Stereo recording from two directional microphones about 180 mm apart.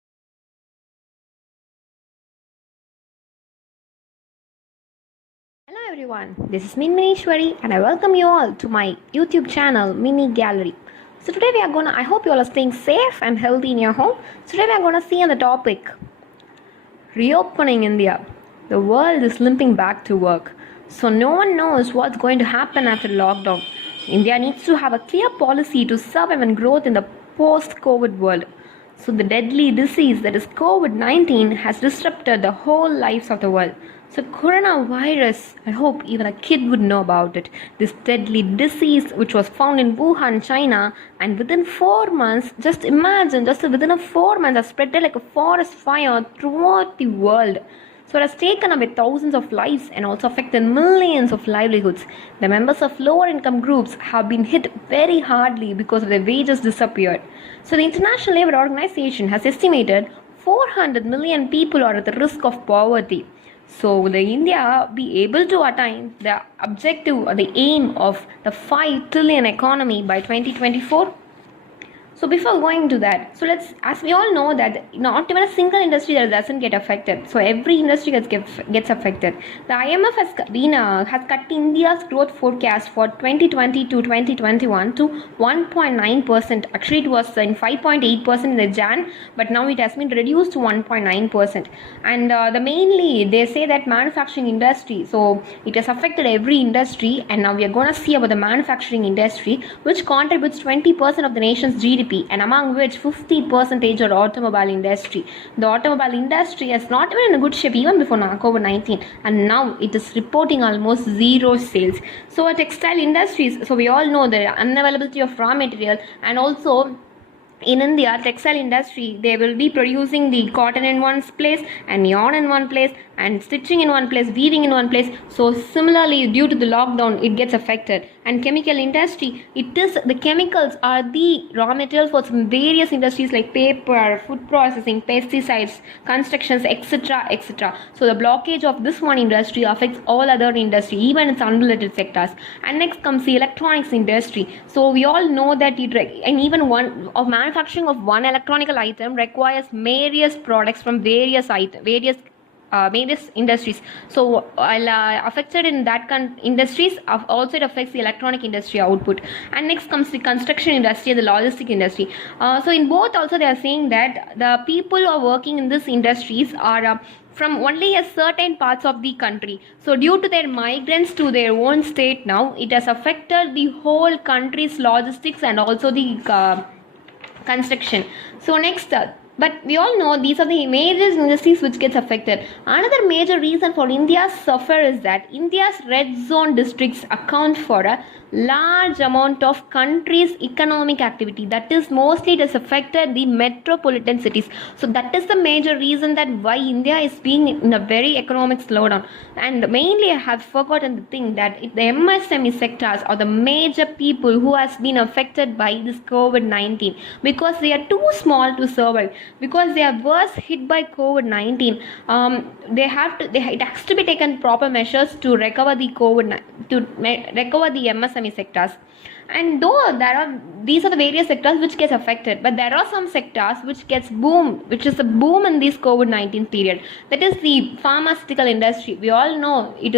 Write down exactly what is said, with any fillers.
Hello everyone, this is Min Minishwari and I welcome you all to my YouTube channel Mini Gallery. So today we are going to, I hope you all are staying safe and healthy in your home. So today we are going to see on the topic, reopening India. The world is limping back to work. So no one knows what's going to happen after lockdown. India needs to have a clear policy to survive and growth in the post-COVID world. So the deadly disease that is COVID nineteen has disrupted the whole lives of the world. So coronavirus, I hope even a kid would know about it. This deadly disease which was found in Wuhan, China, and within four months, just imagine, just within a four months, has spread like a forest fire throughout the world. So it has taken away thousands of lives and also affected millions of livelihoods. The members of lower income groups have been hit very hardly because their wages disappeared. So the International Labour Organization has estimated four hundred million people are at the risk of poverty. So will India be able to attain the objective or the aim of the five trillion economy by twenty twenty-four? So before going to that, so let's, as we all know that not even a single industry that doesn't get affected. So every industry gets gets affected. The I M F has, been, uh, has cut India's growth forecast for twenty twenty to twenty twenty-one to one point nine percent. Actually, it was in five point eight percent in the Jan, but now it has been reduced to one point nine percent. And uh, the mainly they say that manufacturing industry. So it has affected every industry, and now we are going to see about the manufacturing industry, which contributes twenty percent of the nation's G D P. And among which fifty percent are automobile industry. The automobile industry is not even in a good shape even before COVID nineteen, and now it is reporting almost zero sales. So a textile industries, so we all know the unavailability of raw material, and also in India, textile industry, they will be producing the cotton in one place and yarn in one place and stitching in one place, weaving in one place. So similarly, due to the lockdown, it gets affected. And chemical industry, it is the chemicals are the raw material for some various industries like paper, food processing, pesticides, constructions, et cetera, et cetera. So the blockage of this one industry affects all other industry, even its unrelated sectors. And next comes the electronics industry. So we all know that it, and even one of manufacturing of one electronical item requires various products from various item, various Uh, various industries. So while uh, affected in that con- industries, uh, also it affects the electronic industry output. And next comes the construction industry and the logistic industry. Uh, so in both also they are saying that the people who are working in these industries are uh, from only a certain parts of the country. So due to their migrants to their own state now, it has affected the whole country's logistics and also the uh, construction. So next uh, But we all know these are the major industries which gets affected. Another major reason for India's suffer is that India's red zone districts account for a large amount of country's economic activity. That is mostly it has affected the metropolitan cities. So that is the major reason that why India is being in a very economic slowdown. And mainly I have forgotten the thing that the M S M E sectors are the major people who has been affected by this COVID nineteen because they are too small to survive. Because they are worse hit by COVID nineteen, um, they have to. They, it has to be taken proper measures to recover the COVID to recover the M S M E sectors. And though there are these are the various sectors which gets affected, but there are some sectors which gets boom, which is a boom in this COVID nineteen period. That is the pharmaceutical industry. We all know it is.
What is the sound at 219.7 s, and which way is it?
A woman's voice, 35° left (ahead or behind).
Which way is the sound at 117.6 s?
35° left (ahead or behind).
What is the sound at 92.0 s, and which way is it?
A woman's voice, 40° left (ahead or behind).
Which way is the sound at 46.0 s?
35° left (ahead or behind).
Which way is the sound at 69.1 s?
40° left (ahead or behind).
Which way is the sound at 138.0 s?
40° left (ahead or behind).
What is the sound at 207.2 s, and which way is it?
A woman's voice, 45° left (ahead or behind).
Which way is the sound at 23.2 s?
45° left (ahead or behind).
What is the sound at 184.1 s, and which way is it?
A woman's voice, 40° left (ahead or behind).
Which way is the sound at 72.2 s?
35° left (ahead or behind).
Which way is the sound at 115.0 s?
30° left (ahead or behind).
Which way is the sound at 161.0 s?
50° left (ahead or behind).